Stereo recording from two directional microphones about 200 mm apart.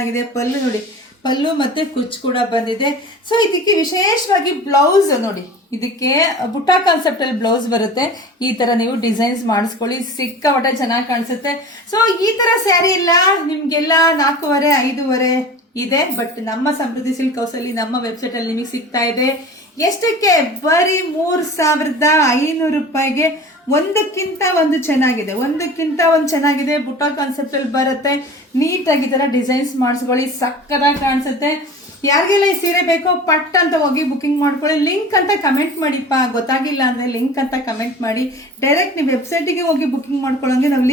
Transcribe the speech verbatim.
ಆಗಿದೆ. ಪಲ್ಲು ನೋಡಿ, ಪಲ್ಲು ಮತ್ತೆ ಕುಚ್ಚು ಕೂಡ ಬಂದಿದೆ. ಸೊ ಇದಕ್ಕೆ ವಿಶೇಷವಾಗಿ ಬ್ಲೌಸ್ ನೋಡಿ, ಇದಕ್ಕೆ ಬುಟ್ಟ ಕಾನ್ಸೆಪ್ಟ್ ಅಲ್ಲಿ ಬ್ಲೌಸ್ ಬರುತ್ತೆ. ಈ ತರ ನೀವು ಡಿಸೈನ್ಸ್ ಮಾಡಿಸ್ಕೊಳ್ಳಿ, ಸಿಕ್ಕಾಪಟ್ಟೆ ಚೆನ್ನಾಗಿ ಕಾಣಿಸುತ್ತೆ. ಸೊ ಈ ತರ ಸ್ಯಾರಿ ಎಲ್ಲ ನಿಮ್ಗೆಲ್ಲ ನಾಲ್ಕೂವರೆ ಐದೂವರೆ ಇದೆ. ಬಟ್ ನಮ್ಮ ಸಮೃದ್ಧಿ ಸಿಲ್ಕ್ ಹೌಸ್ ಅಲ್ಲಿ ನಮ್ಮ ವೆಬ್ಸೈಟ್ ಅಲ್ಲಿ ನಿಮಗೆ ಸಿಗ್ತಾ ಇದೆ. ಎಷ್ಟಕ್ಕೆ? ಬರೀ ಮೂರ್ ಸಾವಿರದ ಐನೂರು ರೂಪಾಯಿಗೆ. ಒಂದಕ್ಕಿಂತ ಒಂದು ಚೆನ್ನಾಗಿದೆ, ಒಂದಕ್ಕಿಂತ ಒಂದು ಚೆನ್ನಾಗಿದೆ. ಬುಟ್ಟ ಕಾನ್ಸೆಪ್ಟ್ ಅಲ್ಲಿ ಬರುತ್ತೆ. ನೀಟಾಗಿ ತರ ಡಿಸೈನ್ಸ್ ಮಾಡಿಸ್ಕೊಳ್ಳಿ, ಸಕ್ಕತ್ತಾಗಿ ಕಾಣಿಸುತ್ತೆ. ಯಾರಿಗೆಲ್ಲ ಈ ಸೀರೆ ಬೇಕೋ ಪಟ್ ಅಂತ ಹೋಗಿ ಬುಕಿಂಗ್ ಮಾಡ್ಕೊಳ್ಳಿ. ಲಿಂಕ್ ಅಂತ ಕಮೆಂಟ್ ಮಾಡಿಪ್ಪ, ಗೊತ್ತಾಗಿಲ್ಲ ಅಂದ್ರೆ ಲಿಂಕ್ ಅಂತ ಕಮೆಂಟ್ ಮಾಡಿ. ಡೈರೆಕ್ಟ್ ನೀವು ವೆಬ್ಸೈಟಿಗೆ ಹೋಗಿ ಬುಕಿಂಗ್ ಮಾಡ್ಕೊಳ್ಳೋಂಗೆ ನಾವು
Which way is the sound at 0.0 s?
15° left (ahead or behind).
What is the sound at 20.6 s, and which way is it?
Speech, 15° left (ahead or behind).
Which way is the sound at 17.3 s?
20° left (ahead or behind).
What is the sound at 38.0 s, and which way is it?
Speech, 15° left (ahead or behind).